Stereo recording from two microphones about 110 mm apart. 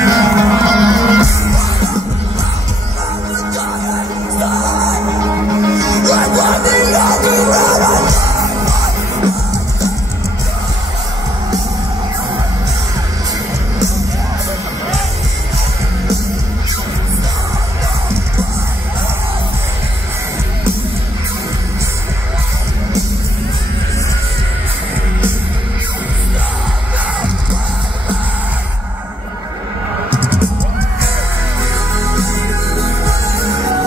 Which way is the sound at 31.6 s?
25° right (ahead or behind).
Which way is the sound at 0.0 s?
30° right (ahead or behind).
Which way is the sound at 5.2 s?
30° right (ahead or behind).